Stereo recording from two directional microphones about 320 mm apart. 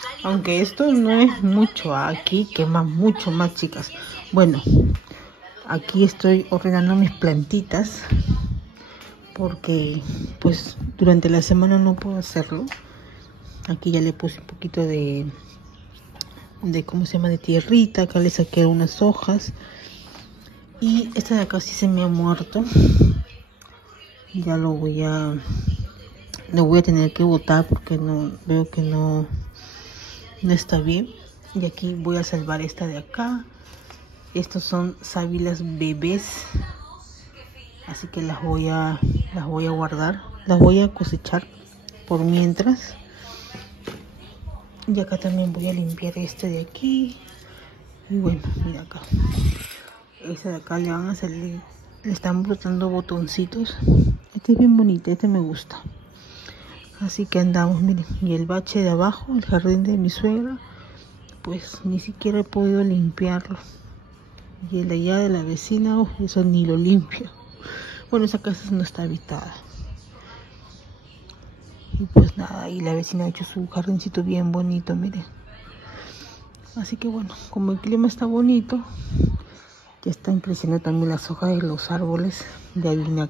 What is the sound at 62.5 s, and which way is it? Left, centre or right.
Speech, centre.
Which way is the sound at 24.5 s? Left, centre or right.
Centre.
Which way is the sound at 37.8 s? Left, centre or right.
Centre.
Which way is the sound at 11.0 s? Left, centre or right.
Left.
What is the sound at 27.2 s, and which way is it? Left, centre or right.
Speech, left.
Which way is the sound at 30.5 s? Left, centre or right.
Left.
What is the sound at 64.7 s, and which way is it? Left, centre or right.
Speech, centre.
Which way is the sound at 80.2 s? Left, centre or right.
Centre.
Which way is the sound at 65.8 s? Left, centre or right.
Left.